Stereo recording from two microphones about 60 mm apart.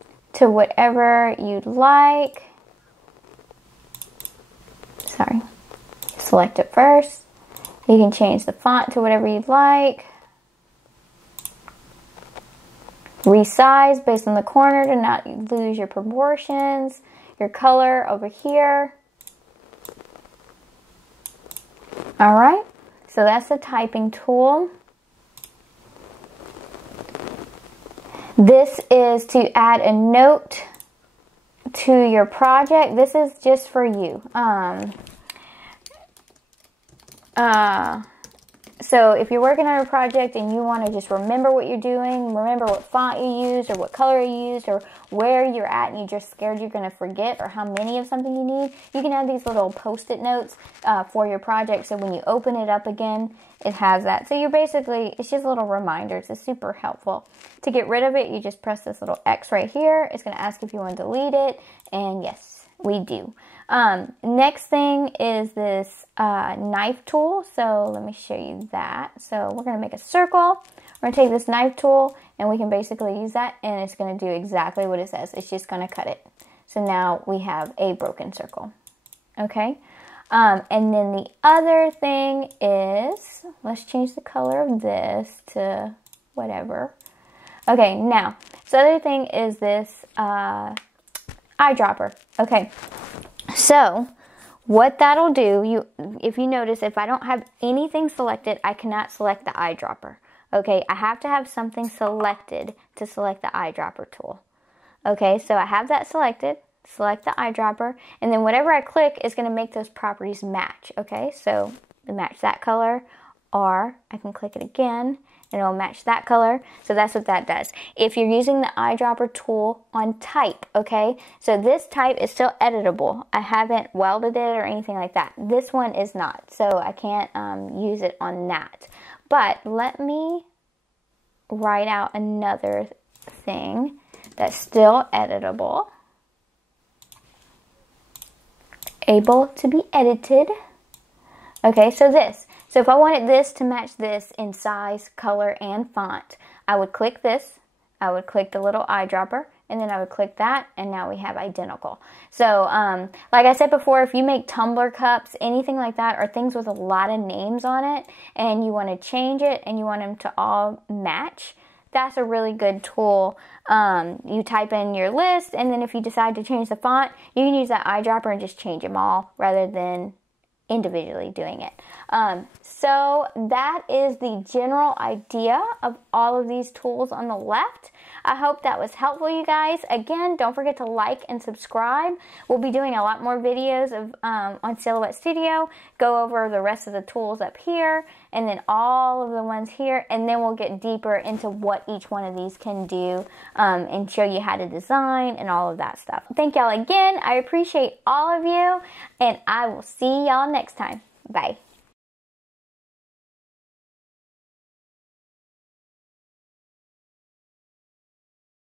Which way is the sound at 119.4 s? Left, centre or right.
Right.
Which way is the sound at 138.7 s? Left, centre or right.
Right.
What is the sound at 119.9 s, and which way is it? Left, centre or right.
Speech, centre.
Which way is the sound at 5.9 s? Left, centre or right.
Right.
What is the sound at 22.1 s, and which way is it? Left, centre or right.
Zipper, right.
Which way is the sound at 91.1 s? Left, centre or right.
Right.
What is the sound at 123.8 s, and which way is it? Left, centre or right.
A woman's voice, right.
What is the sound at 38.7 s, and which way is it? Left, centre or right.
Speech, right.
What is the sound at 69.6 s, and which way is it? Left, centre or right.
A woman's voice, right.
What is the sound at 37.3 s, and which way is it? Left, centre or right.
Speech, right.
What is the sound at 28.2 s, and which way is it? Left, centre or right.
Speech, right.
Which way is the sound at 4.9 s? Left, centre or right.
Right.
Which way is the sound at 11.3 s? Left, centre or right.
Right.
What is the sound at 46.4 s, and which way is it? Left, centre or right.
A woman's voice, right.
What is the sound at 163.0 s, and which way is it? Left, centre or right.
Speech, centre.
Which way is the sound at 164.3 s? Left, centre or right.
Right.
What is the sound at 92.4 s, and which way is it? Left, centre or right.
A woman's voice, right.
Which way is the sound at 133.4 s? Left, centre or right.
Right.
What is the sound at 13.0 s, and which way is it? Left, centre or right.
Speech, right.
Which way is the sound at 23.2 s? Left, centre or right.
Right.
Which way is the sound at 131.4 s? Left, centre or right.
Right.